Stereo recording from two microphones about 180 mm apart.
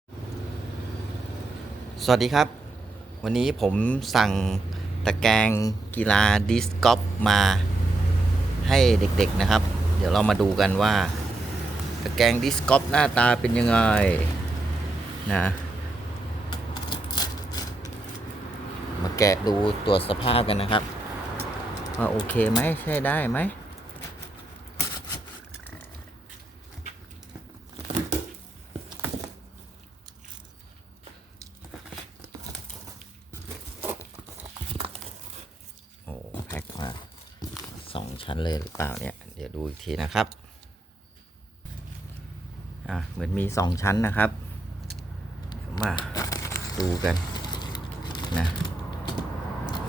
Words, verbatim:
สวัสดีครับวันนี้ผมสั่งตะแกรงกีฬาดิสกอล์ฟมาให้เด็กๆนะครับเดี๋ยวเรามาดูกันว่าตะแกรงดิสกอล์ฟหน้าตาเป็นยังไงนะมาแกะดูตรวจสภาพกันนะครับว่าโอเคไหมใช้ได้ไหมแพ็คมาสองชั้นเลยหรือเปล่าเนี่ยเดี๋ยวดูอีกทีนะครับอ่ะเหมือนมีสองชั้นนะครับเดี๋ยวมาดูกันนะ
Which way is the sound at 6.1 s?
5° left (ahead or behind).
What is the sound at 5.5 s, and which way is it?
Speech, 15° left (ahead or behind).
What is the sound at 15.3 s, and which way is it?
Speech, 5° left (ahead or behind).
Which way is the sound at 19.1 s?
20° left (ahead or behind).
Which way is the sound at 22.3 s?
10° left (ahead or behind).